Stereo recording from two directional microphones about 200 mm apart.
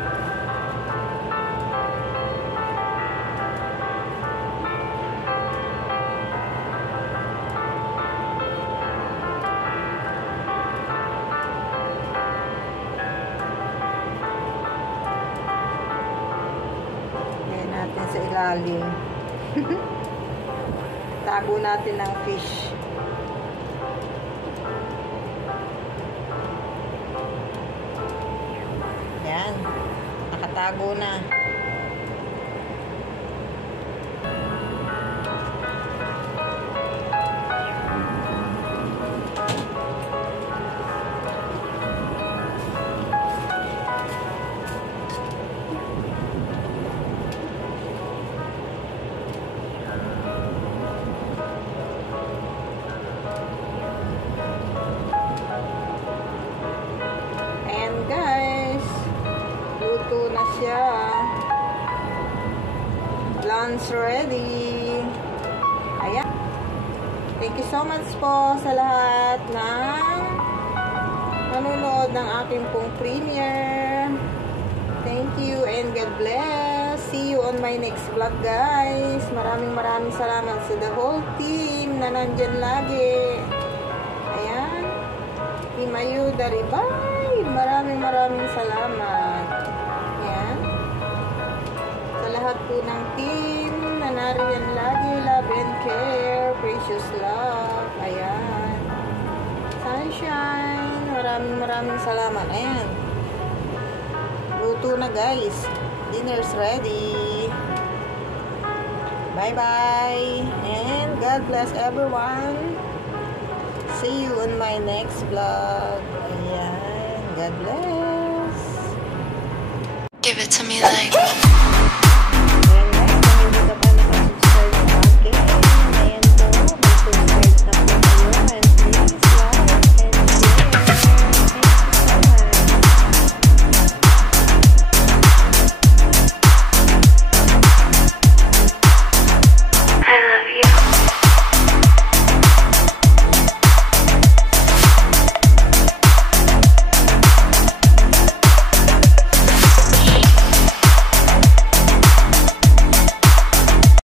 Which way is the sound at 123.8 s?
Centre (ahead or behind).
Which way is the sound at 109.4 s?
20° left (ahead or behind).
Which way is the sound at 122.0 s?
Centre (ahead or behind).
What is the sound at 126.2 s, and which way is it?
Music, centre (ahead or behind).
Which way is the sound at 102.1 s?
15° left (ahead or behind).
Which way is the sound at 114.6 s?
20° left (ahead or behind).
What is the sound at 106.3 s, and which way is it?
Speech, 20° left (ahead or behind).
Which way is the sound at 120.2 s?
Centre (ahead or behind).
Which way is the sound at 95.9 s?
10° left (ahead or behind).